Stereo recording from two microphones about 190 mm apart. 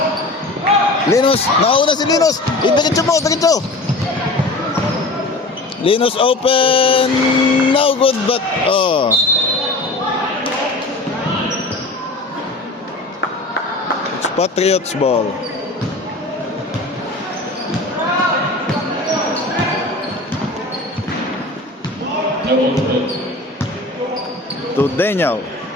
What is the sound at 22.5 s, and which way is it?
Speech, 55° right (ahead or behind).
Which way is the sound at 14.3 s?
35° left (ahead or behind).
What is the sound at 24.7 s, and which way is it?
Speech, 10° left (ahead or behind).